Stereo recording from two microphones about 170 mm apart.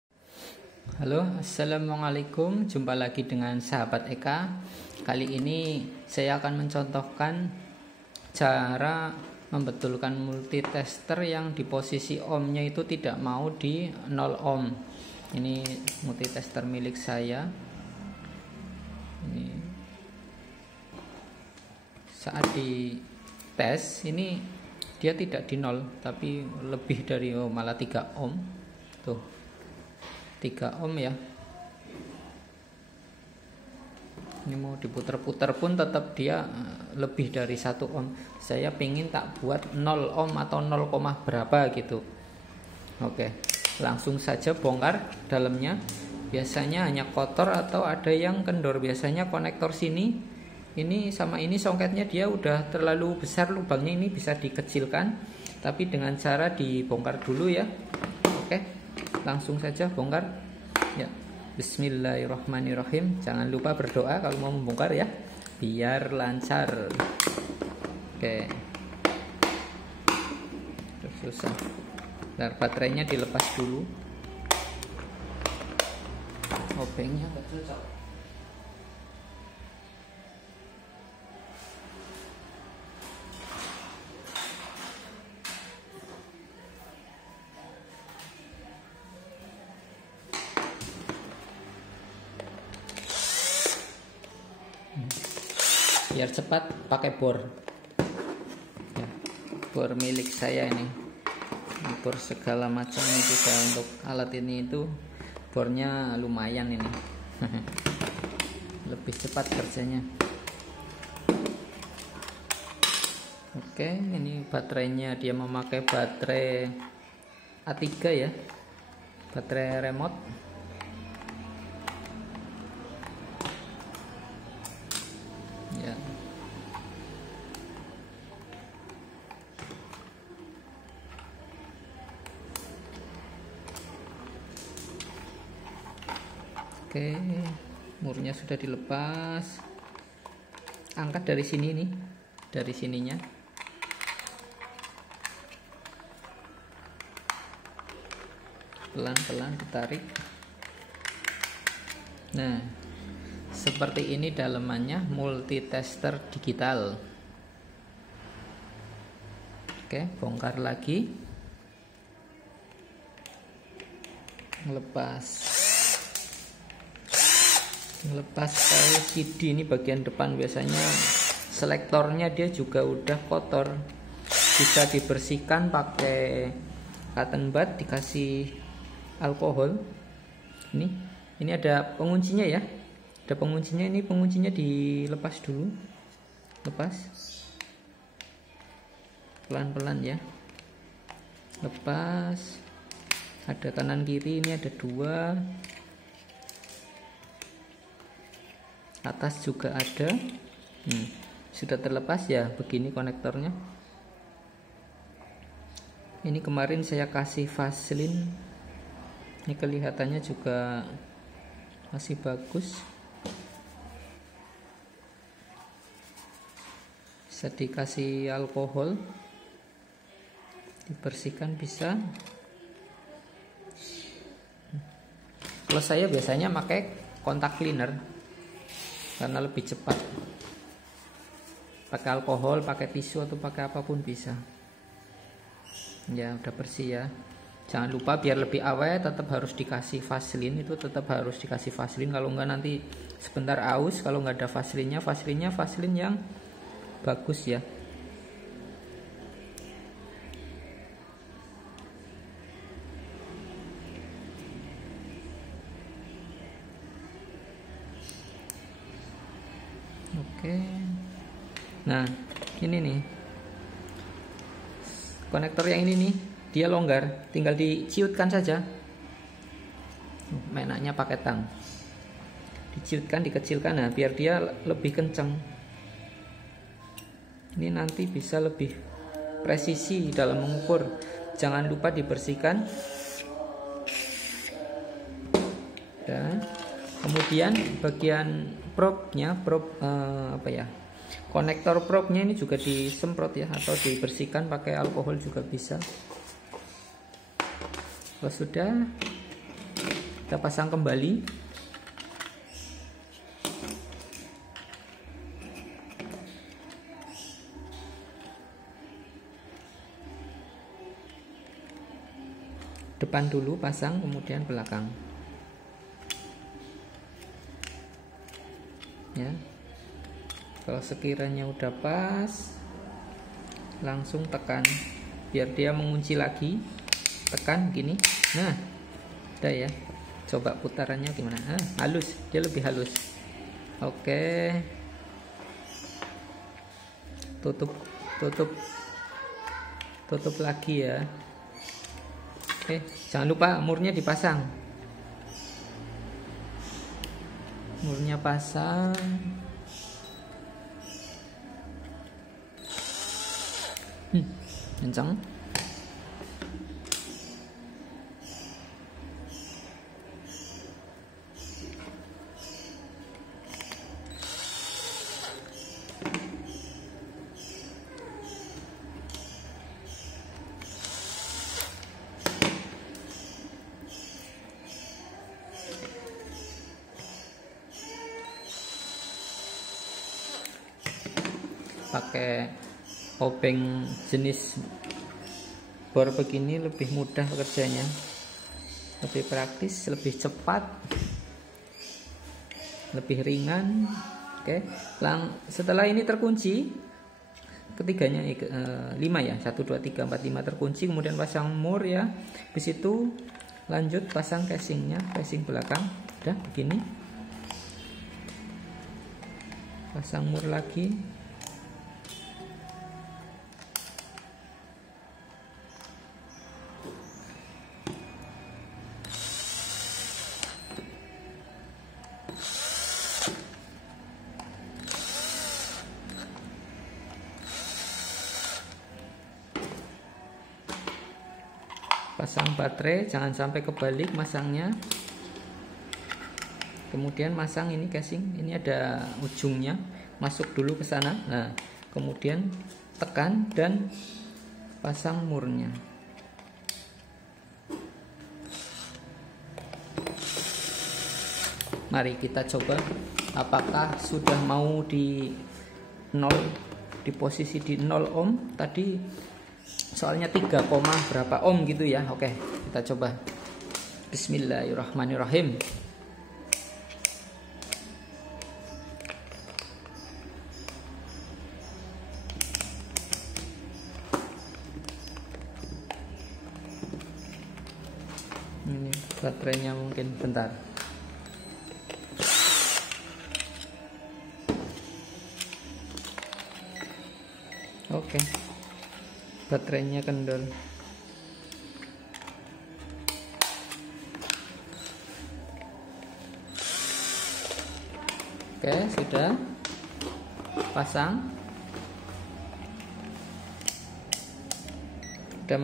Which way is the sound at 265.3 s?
10° right (ahead or behind).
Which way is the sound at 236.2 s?
10° right (ahead or behind).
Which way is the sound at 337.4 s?
5° right (ahead or behind).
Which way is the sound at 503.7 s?
10° right (ahead or behind).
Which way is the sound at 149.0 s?
Centre (ahead or behind).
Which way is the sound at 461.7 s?
10° left (ahead or behind).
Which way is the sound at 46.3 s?
Centre (ahead or behind).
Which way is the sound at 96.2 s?
35° left (ahead or behind).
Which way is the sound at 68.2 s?
10° right (ahead or behind).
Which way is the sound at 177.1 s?
5° right (ahead or behind).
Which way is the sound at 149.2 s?
10° right (ahead or behind).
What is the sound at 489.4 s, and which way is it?
Speech, 5° right (ahead or behind).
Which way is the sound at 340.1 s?
15° right (ahead or behind).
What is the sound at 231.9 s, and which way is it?
A man's voice, 5° right (ahead or behind).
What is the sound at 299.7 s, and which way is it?
Cash register, 10° right (ahead or behind).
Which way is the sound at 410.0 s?
5° right (ahead or behind).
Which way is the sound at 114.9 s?
5° left (ahead or behind).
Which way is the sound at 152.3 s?
10° right (ahead or behind).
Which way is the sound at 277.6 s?
5° right (ahead or behind).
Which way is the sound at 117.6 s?
10° right (ahead or behind).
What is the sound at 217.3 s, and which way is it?
Speech, centre (ahead or behind).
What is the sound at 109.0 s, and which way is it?
Speech, 15° left (ahead or behind).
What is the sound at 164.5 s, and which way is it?
Speech, 5° right (ahead or behind).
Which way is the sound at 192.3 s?
25° right (ahead or behind).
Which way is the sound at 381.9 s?
10° left (ahead or behind).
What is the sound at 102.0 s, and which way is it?
Speech, centre (ahead or behind).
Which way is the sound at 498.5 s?
25° left (ahead or behind).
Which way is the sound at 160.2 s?
10° left (ahead or behind).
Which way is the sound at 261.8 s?
5° right (ahead or behind).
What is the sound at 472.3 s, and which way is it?
Tap, 15° right (ahead or behind).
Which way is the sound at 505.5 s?
5° right (ahead or behind).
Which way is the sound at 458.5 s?
Centre (ahead or behind).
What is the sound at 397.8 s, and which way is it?
Speech, 10° right (ahead or behind).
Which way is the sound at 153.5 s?
5° left (ahead or behind).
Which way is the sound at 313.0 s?
15° right (ahead or behind).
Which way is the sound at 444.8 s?
10° right (ahead or behind).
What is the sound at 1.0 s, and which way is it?
Speech, centre (ahead or behind).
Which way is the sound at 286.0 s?
10° left (ahead or behind).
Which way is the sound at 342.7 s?
5° right (ahead or behind).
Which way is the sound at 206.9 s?
10° right (ahead or behind).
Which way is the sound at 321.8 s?
15° right (ahead or behind).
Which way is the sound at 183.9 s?
5° right (ahead or behind).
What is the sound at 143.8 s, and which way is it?
Typing, 5° right (ahead or behind).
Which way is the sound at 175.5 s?
15° left (ahead or behind).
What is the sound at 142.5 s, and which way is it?
Speech, centre (ahead or behind).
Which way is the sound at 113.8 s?
10° left (ahead or behind).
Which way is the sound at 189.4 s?
5° right (ahead or behind).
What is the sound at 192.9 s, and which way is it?
Speech, 5° right (ahead or behind).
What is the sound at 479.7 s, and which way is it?
Speech, 10° left (ahead or behind).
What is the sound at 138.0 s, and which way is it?
Speech, 5° right (ahead or behind).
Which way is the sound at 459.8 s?
25° left (ahead or behind).